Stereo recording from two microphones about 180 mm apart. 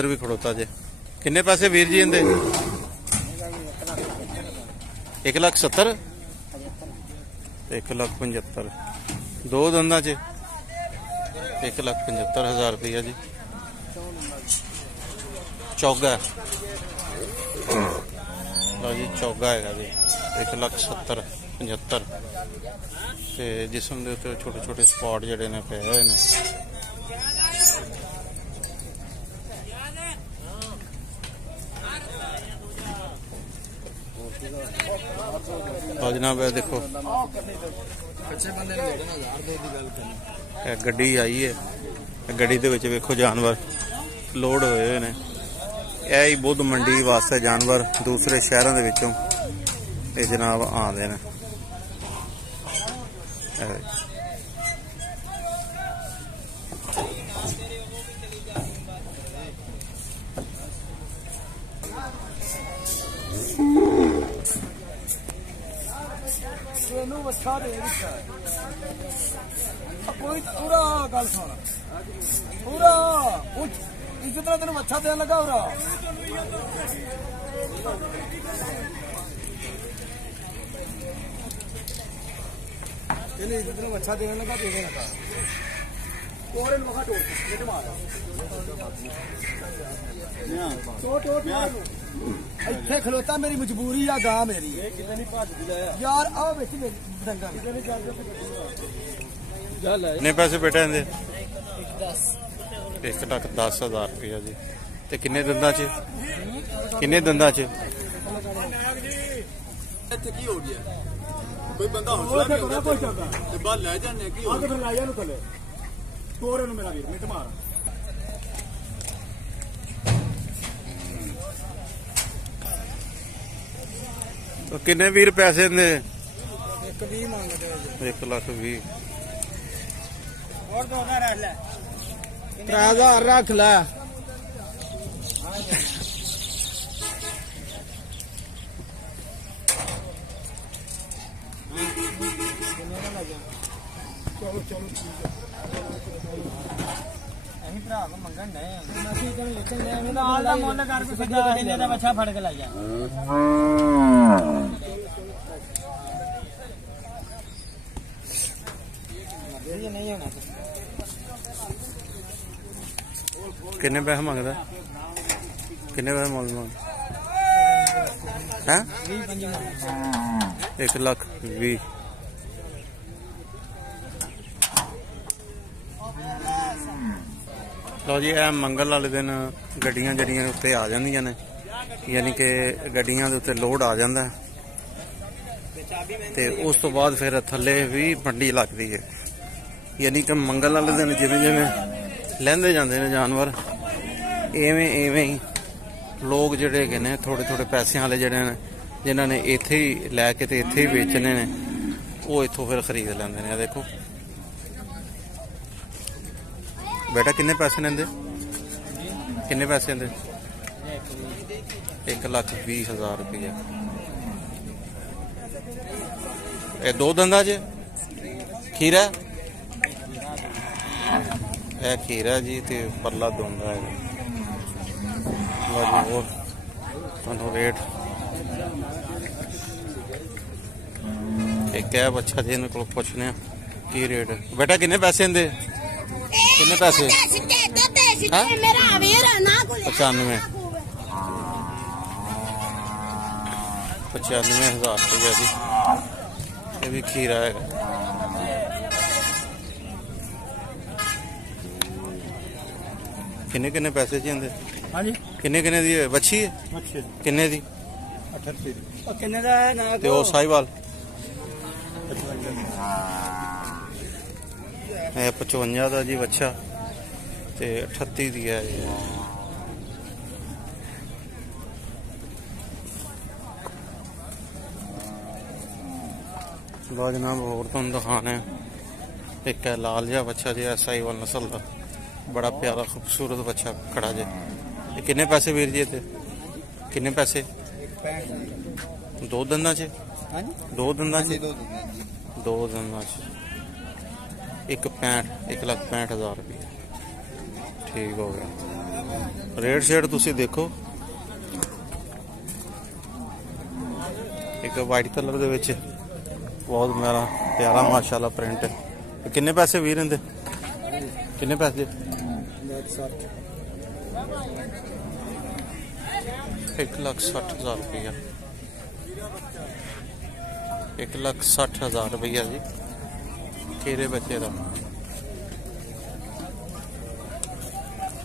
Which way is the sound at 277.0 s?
20° right (ahead or behind).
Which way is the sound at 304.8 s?
Centre (ahead or behind).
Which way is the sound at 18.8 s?
Centre (ahead or behind).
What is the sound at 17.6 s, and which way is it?
Speech, 15° left (ahead or behind).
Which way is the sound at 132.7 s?
45° left (ahead or behind).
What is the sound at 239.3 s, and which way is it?
Speech, 60° left (ahead or behind).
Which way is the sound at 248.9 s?
60° left (ahead or behind).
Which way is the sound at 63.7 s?
35° left (ahead or behind).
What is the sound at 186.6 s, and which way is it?
A man's voice, 10° right (ahead or behind).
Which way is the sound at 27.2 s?
50° right (ahead or behind).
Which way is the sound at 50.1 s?
15° right (ahead or behind).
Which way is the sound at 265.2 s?
5° left (ahead or behind).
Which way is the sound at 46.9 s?
15° right (ahead or behind).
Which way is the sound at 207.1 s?
15° right (ahead or behind).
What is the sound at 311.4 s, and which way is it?
Speech, 10° left (ahead or behind).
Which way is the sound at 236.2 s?
55° right (ahead or behind).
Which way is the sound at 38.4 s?
65° right (ahead or behind).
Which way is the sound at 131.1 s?
50° right (ahead or behind).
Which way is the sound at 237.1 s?
55° right (ahead or behind).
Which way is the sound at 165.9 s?
10° right (ahead or behind).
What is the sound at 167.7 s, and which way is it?
Chicken, 90° right.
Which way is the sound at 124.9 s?
10° right (ahead or behind).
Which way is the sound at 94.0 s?
Centre (ahead or behind).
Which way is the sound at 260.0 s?
Centre (ahead or behind).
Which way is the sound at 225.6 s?
35° right (ahead or behind).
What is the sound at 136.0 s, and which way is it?
Squeal, 35° right (ahead or behind).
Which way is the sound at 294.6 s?
Centre (ahead or behind).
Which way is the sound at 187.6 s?
5° right (ahead or behind).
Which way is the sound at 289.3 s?
Centre (ahead or behind).